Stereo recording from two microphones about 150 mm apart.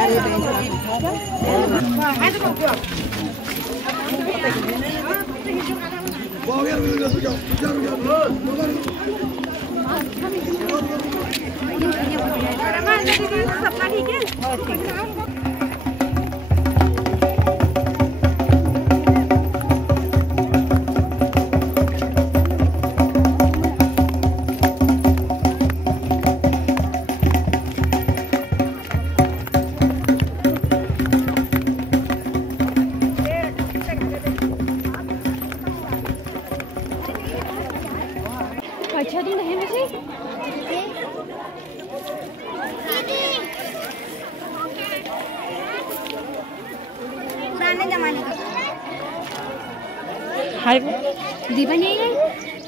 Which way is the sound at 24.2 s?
35° left (ahead or behind).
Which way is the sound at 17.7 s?
5° left (ahead or behind).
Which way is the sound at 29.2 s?
90° left.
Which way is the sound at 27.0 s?
60° left (ahead or behind).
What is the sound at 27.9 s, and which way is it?
Music, 80° left.